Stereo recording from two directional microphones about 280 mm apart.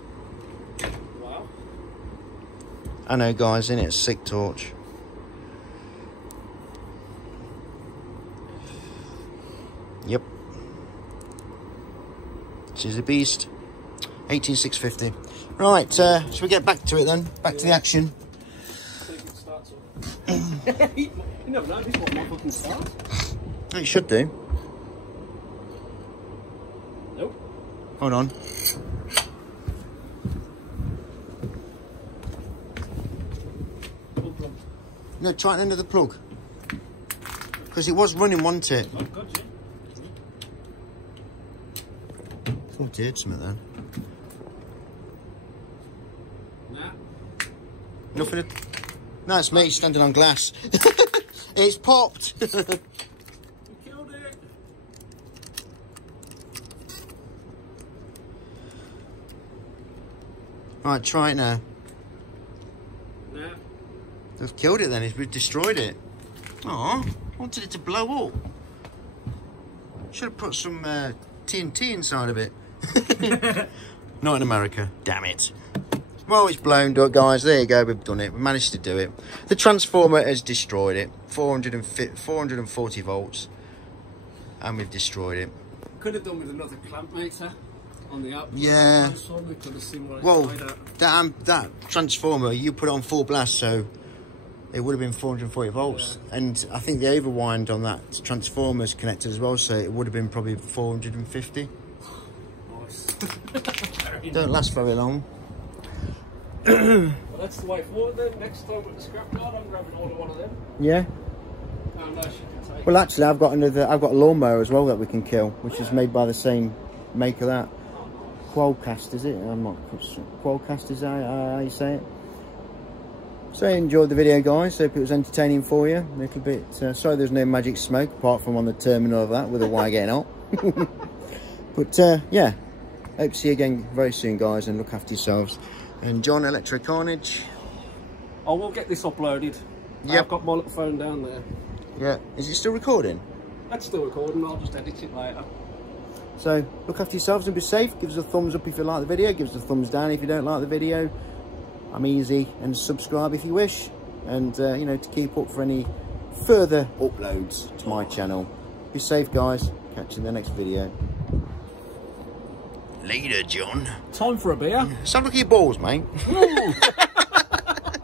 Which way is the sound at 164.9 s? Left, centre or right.
Centre.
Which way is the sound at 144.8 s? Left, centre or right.
Centre.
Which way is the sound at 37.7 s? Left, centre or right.
Centre.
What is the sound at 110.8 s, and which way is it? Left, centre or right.
Speech, centre.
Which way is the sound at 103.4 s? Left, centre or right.
Centre.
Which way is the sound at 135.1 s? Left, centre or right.
Left.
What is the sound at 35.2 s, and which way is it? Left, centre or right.
Speech, centre.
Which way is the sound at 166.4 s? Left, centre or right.
Centre.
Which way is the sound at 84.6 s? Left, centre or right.
Centre.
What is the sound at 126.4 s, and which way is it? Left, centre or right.
Speech, centre.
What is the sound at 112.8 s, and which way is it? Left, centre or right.
Speech, centre.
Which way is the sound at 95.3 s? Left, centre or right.
Centre.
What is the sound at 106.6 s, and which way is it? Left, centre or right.
Throat clearing, right.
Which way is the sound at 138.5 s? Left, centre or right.
Centre.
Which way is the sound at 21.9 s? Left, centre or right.
Left.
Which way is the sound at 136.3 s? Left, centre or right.
Centre.